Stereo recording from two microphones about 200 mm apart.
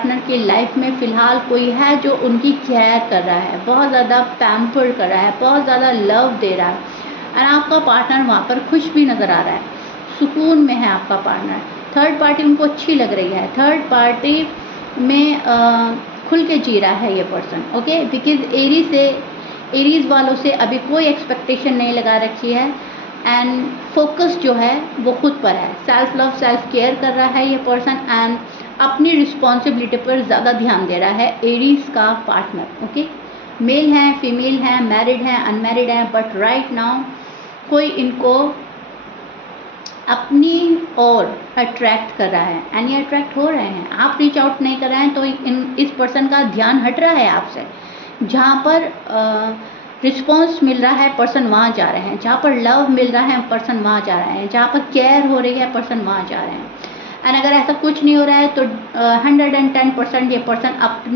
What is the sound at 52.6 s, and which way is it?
A woman's voice, 70° left (ahead or behind).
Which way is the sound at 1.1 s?
65° left (ahead or behind).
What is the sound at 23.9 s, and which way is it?
A woman's voice, 75° left (ahead or behind).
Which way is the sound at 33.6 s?
65° left (ahead or behind).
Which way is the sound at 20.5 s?
70° left (ahead or behind).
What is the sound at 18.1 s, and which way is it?
A woman's voice, 70° left (ahead or behind).